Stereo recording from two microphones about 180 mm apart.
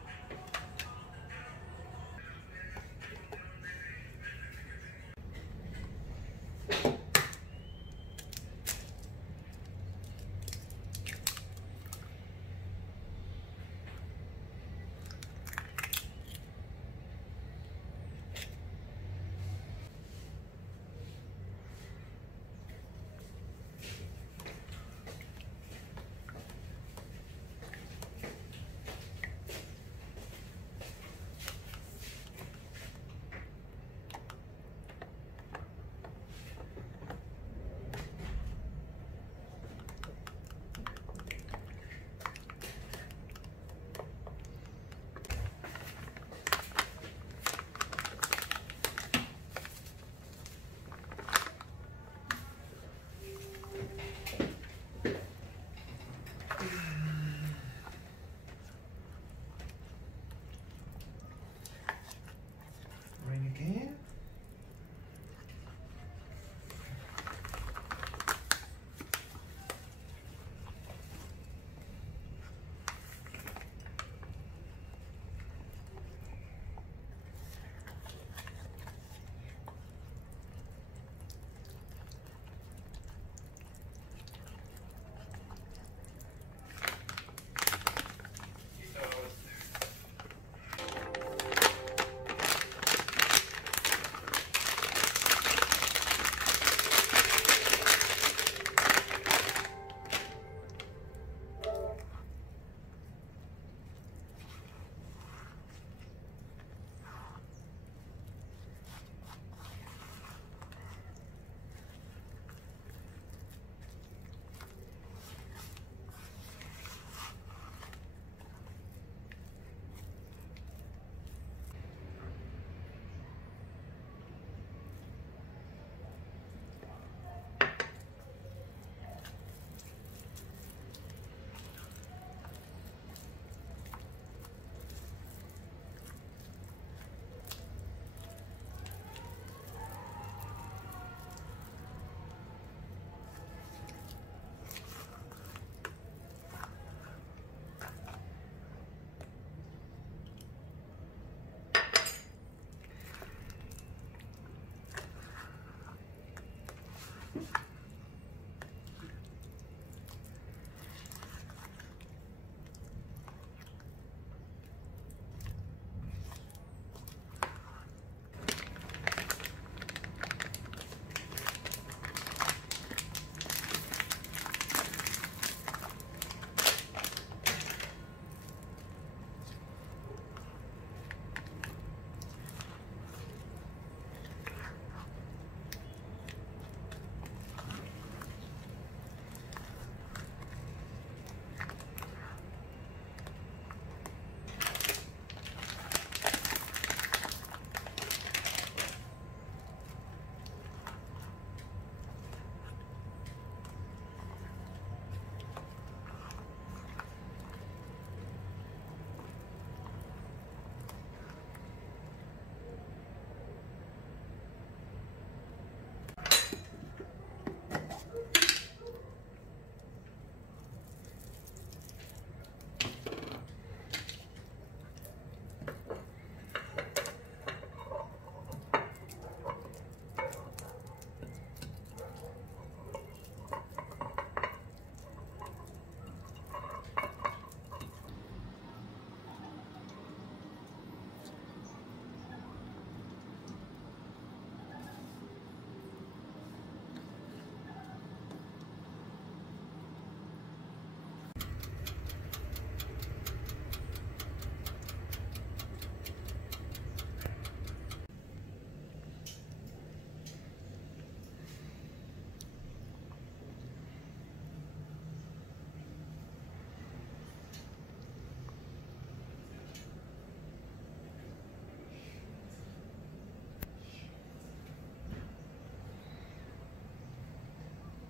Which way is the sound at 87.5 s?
5° right (ahead or behind).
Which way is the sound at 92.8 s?
5° left (ahead or behind).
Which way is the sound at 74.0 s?
20° right (ahead or behind).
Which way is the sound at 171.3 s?
15° left (ahead or behind).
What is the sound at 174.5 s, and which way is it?
Crumpling, 5° left (ahead or behind).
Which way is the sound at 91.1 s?
5° left (ahead or behind).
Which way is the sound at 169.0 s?
10° right (ahead or behind).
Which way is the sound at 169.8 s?
Centre (ahead or behind).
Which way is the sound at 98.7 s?
5° right (ahead or behind).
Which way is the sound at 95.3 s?
5° left (ahead or behind).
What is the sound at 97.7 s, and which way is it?
Crumpling, 5° left (ahead or behind).